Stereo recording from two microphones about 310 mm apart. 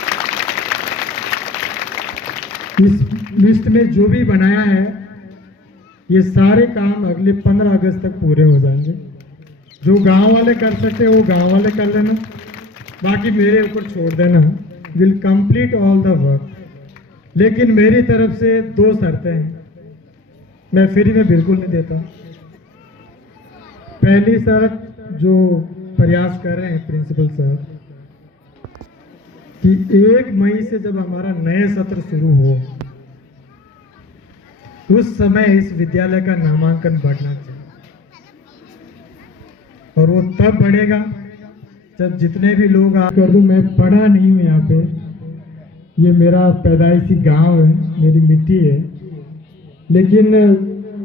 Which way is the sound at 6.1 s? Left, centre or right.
Left.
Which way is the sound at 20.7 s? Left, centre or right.
Left.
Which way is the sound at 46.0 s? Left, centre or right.
Left.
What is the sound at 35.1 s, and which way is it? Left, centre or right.
A man's voice, left.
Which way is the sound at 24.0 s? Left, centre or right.
Left.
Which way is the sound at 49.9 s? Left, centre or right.
Left.